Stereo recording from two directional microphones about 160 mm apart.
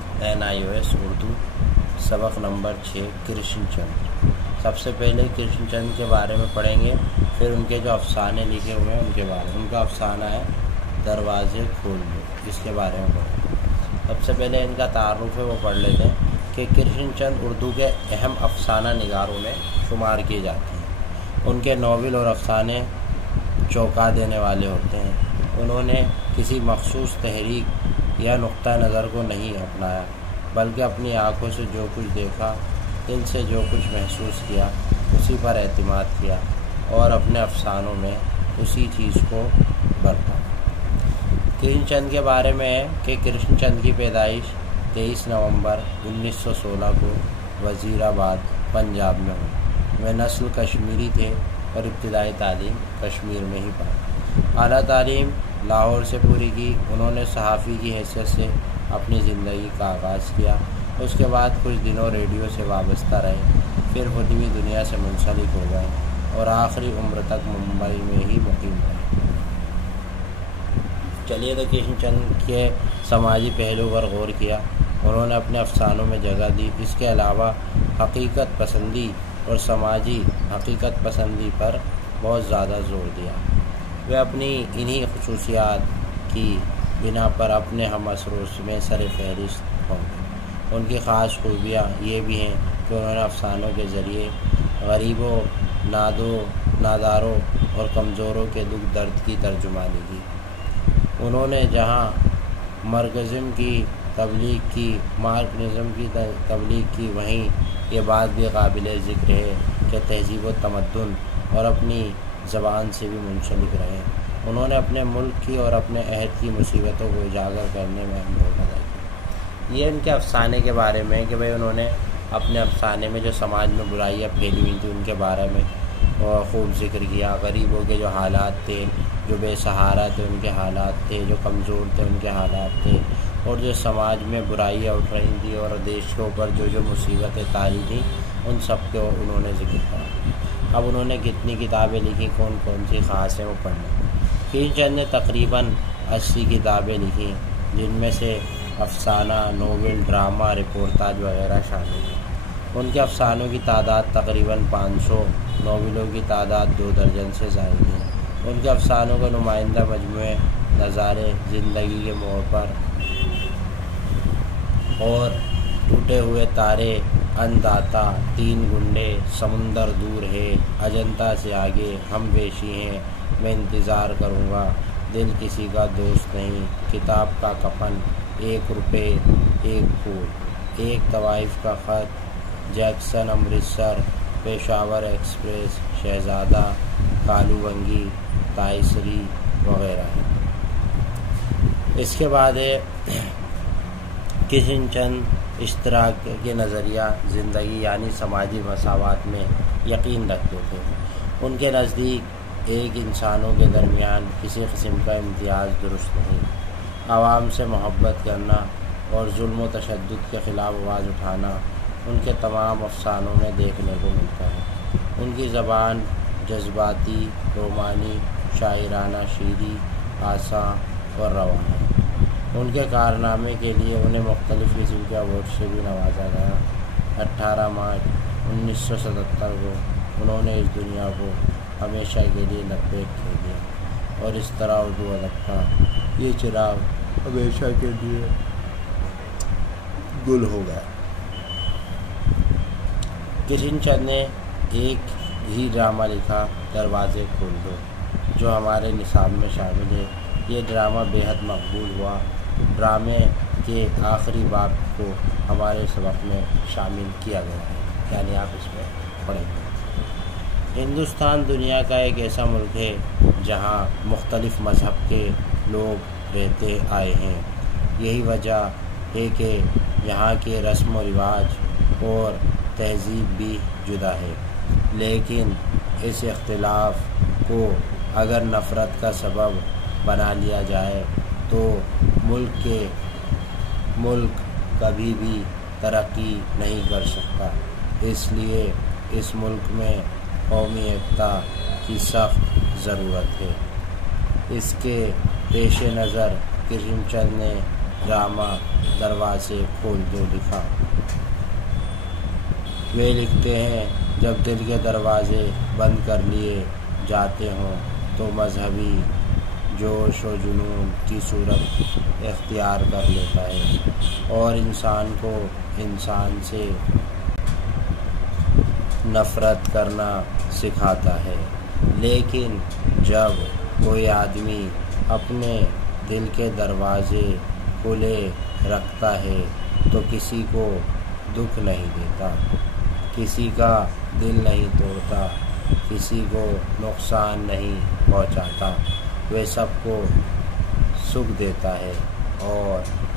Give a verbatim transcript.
N आई O S Urdu सबक number छः कृष्णचंद्र। सबसे पहले कृष्णचंद्र के बारे में पढ़ेंगे, फिर उनके जो अफसाने लिखे हुए हैं उनके बारे में। उनका अफसाना है दरवाजे खोल लो, इसके बारे में पढ़ेंगे। सबसे पहले इनका तारुफ है वो पढ़ लेते हैं कि कृष्णचंद्र उर्दू के अहम अफसाना निगारों में शुमार किए जाते हैं। उनके नॉवेल और अफसाने चौंका देने वाले होते हैं। उन्होंने किसी मखसूस तहरीक या नुक्ता नज़र को नहीं अपनाया, बल्कि अपनी आँखों से जो कुछ देखा, दिल से जो कुछ महसूस किया, उसी पर एतमाद किया और अपने अफसानों में उसी चीज़ को बरता। कृष्णचंद्र के बारे में है कि कृष्णचंद्र की पैदाइश तेईस नवंबर उन्नीस सौ सोलह को वज़ीराबाद पंजाब में हुई। वे नस्ल कश्मीरी थे और इब्तिदाई तालीम कश्मीर में ही पाई। आला तालीम लाहौर से पूरी की। उन्होंने सहाफ़ी की हैसियत से अपनी ज़िंदगी का आगाज़ किया। उसके बाद कुछ दिनों रेडियो से वाबस्ता रहे, फिर खुदवी दुनिया से मुंसलिक हो गए और आखिरी उम्र तक मुंबई में ही मुकीम रहे। चलिए तो कृष्णचंद्र के समाजी पहलू पर गौर किया। उन्होंने अपने अफसानों में जगह दी। इसके अलावा हकीकत पसंदी और समाजी हकीकत पसंदी पर बहुत ज़्यादा जोर दिया। वे अपनी इन्हीं खुसूसियात की बिना पर अपने हम असरों में सर फहरिस्त होंगे। उनकी ख़ास खूबियाँ ये भी हैं कि उन्होंने अफसानों के ज़रिए गरीबों, नादों, नादारों और कमज़ोरों के दुख दर्द की तर्जुमानी की। उन्होंने जहाँ मार्क्सिज्म की तबलीग की मार्क्सिज्म की तबलीग की, वहीं ये बात भी काबिल ज़िक्र है कि तहज़ीब व तमद्दुन और अपनी ज़बान से भी मुंसलिक रहे। उन्होंने अपने मुल्क की और अपने अहद की मुसीबतों को उजागर करने में अहम रोल अदा किया। ये इनके अफसाने के बारे में कि भाई उन्होंने अपने अफसाने में जो समाज में बुराइयाँ फैली हुई थी उनके बारे में खूब जिक्र किया। गरीबों के जो हालात थे, जो बेसहारा थे उनके हालात थे, जो कमज़ोर थे उनके हालात थे, और जो समाज में बुराइयाँ उठ रही थी और देश के ऊपर जो जो मुसीबतें तारी थी उन सब को उन्होंने जिक्र किया। अब उन्होंने कितनी किताबें लिखी, कौन कौन सी ख़ास हैं वो पढ़ना। कृष्णचंद्र ने तकरीबन अस्सी किताबें लिखी, जिनमें से अफसाना, नोवेल, ड्रामा, रिपोर्टाज वगैरह शामिल हैं। उनके अफसानों की तादाद तकरीबन पाँच सौ, नोवेलों की तादाद दो दर्जन से ज़ायद है। उनके अफसानों का नुमाइंदा मजमूए नज़ारे ज़िंदगी के मोड़ पर और टूटे हुए तारे, अन्नदाता, तीन गुंडे, समुंदर दूर है, अजंता से आगे, हम वेशी हैं, मैं इंतज़ार करूँगा, दिल किसी का दोस्त नहीं, किताब का कफन, एक रुपये एक फूल, एक तवाइफ का ख़त, जैक्सन अमृतसर पेशावर एक्सप्रेस, शहजादा, कालूवंगी, ताइसरी वगैरह है। इसके बाद है किशनचंद इश्तराक के नज़रिया ज़िंदगी यानी समाजी मसावात में यकीन रखते थे। उनके नज़दीक एक इंसानों के दरमियान किसी किस्म का इम्तियाज़ दुरुस्त नहीं। आवाम से मोहब्बत करना और जुल्म व तशद्दुद के ख़िलाफ़ आवाज़ उठाना उनके तमाम अफसानों में देखने को मिलता है। उनकी ज़बान जज्बाती, रोमानी, शायराना, शीरी, आसा और रवा है। उनके कारनामे के लिए उन्हें मुख्तलिफ़ किस्म के अवार्ड से भी नवाजा गया। अट्ठारह मार्च उन्नीस सौ सतहत्तर को उन्होंने इस दुनिया को हमेशा के लिए लब्बैक कह दिया और इस तरह उर्दू अदब का ये चिराग हमेशा के लिए गुल हो गया। किशनचंद ने एक ही ड्रामा लिखा, दरवाज़े खोल दो, जो हमारे निसाब में शामिल है। ये ड्रामा बेहद मकबूल हुआ। ड्रामे के आखिरी बाब को हमारे सबक में शामिल किया गया है, यानी आप इसमें पढ़ेंगे। हिंदुस्तान दुनिया का एक ऐसा मुल्क है जहाँ मुख्तलिफ़ मज़हब के लोग रहते आए हैं। यही वजह है कि यहाँ के रस्म व रिवाज और तहज़ीब भी जुदा है, लेकिन इस इख्तिलाफ को अगर नफ़रत का सबब बना लिया जाए तो मुल्क के मुल्क कभी भी तरक्की नहीं कर सकता। इसलिए इस मुल्क में कौमी एकता की सख्त ज़रूरत है। इसके पेश नज़र किशनचंद ने ड्रामा दरवाज़े खोल दो लिखा। वे लिखते हैं, जब दिल के दरवाज़े बंद कर लिए जाते हों तो मजहबी जोश व जुनून की सूरत इख्तियार कर लेता है और इंसान को इंसान से नफ़रत करना सिखाता है। लेकिन जब कोई आदमी अपने दिल के दरवाज़े खुले रखता है तो किसी को दुख नहीं देता, किसी का दिल नहीं तोड़ता, किसी को नुकसान नहीं पहुंचाता, वे सबको सुख देता है और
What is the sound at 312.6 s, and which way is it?
Speech, 30° right (ahead or behind).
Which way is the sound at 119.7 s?
30° right (ahead or behind).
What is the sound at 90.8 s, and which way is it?
Speech, 40° right (ahead or behind).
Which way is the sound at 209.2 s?
30° right (ahead or behind).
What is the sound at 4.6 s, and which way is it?
A man's voice, 35° right (ahead or behind).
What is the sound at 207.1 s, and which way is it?
A man's voice, 30° right (ahead or behind).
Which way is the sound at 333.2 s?
35° right (ahead or behind).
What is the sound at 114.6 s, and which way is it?
Speech, 40° right (ahead or behind).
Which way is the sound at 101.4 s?
40° right (ahead or behind).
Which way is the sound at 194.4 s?
45° right (ahead or behind).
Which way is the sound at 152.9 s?
35° right (ahead or behind).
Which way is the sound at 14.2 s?
35° right (ahead or behind).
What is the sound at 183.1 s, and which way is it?
Speech, 40° right (ahead or behind).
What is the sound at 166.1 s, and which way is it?
Speech, 35° right (ahead or behind).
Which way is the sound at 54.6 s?
35° right (ahead or behind).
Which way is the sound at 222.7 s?
30° right (ahead or behind).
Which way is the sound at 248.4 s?
30° right (ahead or behind).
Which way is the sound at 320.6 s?
35° right (ahead or behind).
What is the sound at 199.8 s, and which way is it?
Speech, 40° right (ahead or behind).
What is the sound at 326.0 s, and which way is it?
Speech, 35° right (ahead or behind).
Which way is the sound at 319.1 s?
35° right (ahead or behind).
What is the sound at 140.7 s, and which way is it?
Speech, 45° right (ahead or behind).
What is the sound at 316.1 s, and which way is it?
Speech, 35° right (ahead or behind).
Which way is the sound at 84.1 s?
30° right (ahead or behind).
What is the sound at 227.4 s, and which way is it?
Speech, 30° right (ahead or behind).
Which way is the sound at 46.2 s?
35° right (ahead or behind).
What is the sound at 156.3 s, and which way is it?
Speech, 40° right (ahead or behind).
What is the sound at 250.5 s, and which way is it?
Speech, 30° right (ahead or behind).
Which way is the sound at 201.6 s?
30° right (ahead or behind).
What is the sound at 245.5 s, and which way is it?
Speech, 30° right (ahead or behind).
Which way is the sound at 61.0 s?
35° right (ahead or behind).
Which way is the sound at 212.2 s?
30° right (ahead or behind).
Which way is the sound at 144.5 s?
40° right (ahead or behind).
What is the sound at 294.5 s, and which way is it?
Speech, 35° right (ahead or behind).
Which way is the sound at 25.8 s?
35° right (ahead or behind).